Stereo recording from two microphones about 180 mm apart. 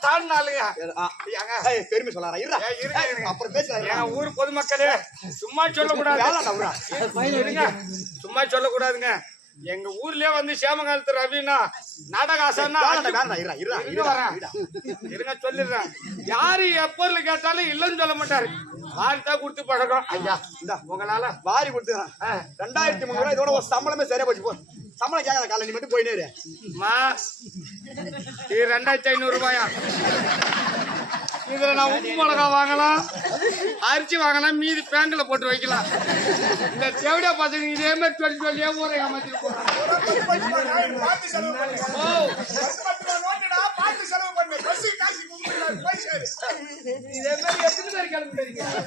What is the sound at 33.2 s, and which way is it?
Speech, 55° left (ahead or behind).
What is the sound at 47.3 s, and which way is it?
Speech, 5° right (ahead or behind).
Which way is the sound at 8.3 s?
10° right (ahead or behind).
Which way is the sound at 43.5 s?
20° right (ahead or behind).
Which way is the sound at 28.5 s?
10° right (ahead or behind).